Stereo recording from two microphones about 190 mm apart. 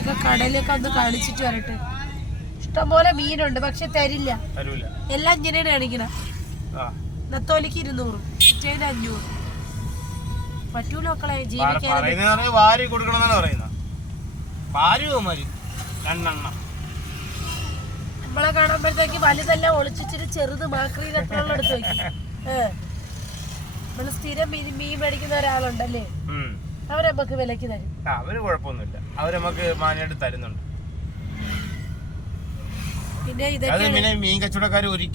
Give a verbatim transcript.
കടയിലൊക്കെ ഒന്ന് കളിച്ചിട്ട് വരട്ടെ. ഇഷ്ടംപോലെ മീനുണ്ട്, പക്ഷെ തരില്ല. എല്ലാം ഇങ്ങനെയാണ് കാണിക്കണ. നത്തോലിക്ക് ഇരുന്നൂറ്, പിറ്റേന് അഞ്ഞൂറ്. പറ്റൂല മക്കളെ, ജീവിക്കാൻ. നമ്മളെ കാണുമ്പോഴത്തേക്ക് വലുതെല്ലാം ഒളിച്ചിട്ട് ചെറുത് മാക്രീൽ എത്ര എടുത്ത് വെക്കും. ഏഹ് നമ്മള് സ്ഥിരം മീൻ മീൻ മേടിക്കുന്ന ഒരാളുണ്ടല്ലേ, അവരെ നമുക്ക് വിലക്ക് തരും. അവര് കുഴപ്പമൊന്നുമില്ല, അവര് നമുക്ക് മാനായിട്ട് തരുന്നുണ്ട്. പിന്നെ ഇതൊക്കെ മീൻ കച്ചവടക്കാർ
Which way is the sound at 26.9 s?
25° left (ahead or behind).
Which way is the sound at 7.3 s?
20° left (ahead or behind).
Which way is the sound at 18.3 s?
25° left (ahead or behind).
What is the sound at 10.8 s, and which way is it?
Speech, 25° left (ahead or behind).